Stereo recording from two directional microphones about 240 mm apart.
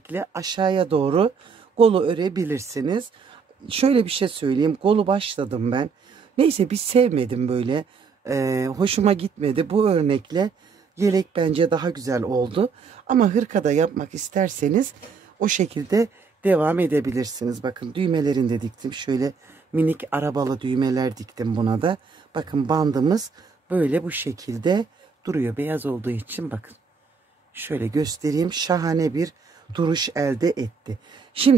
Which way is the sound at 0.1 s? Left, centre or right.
Centre.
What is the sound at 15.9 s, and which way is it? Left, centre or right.
Speech, centre.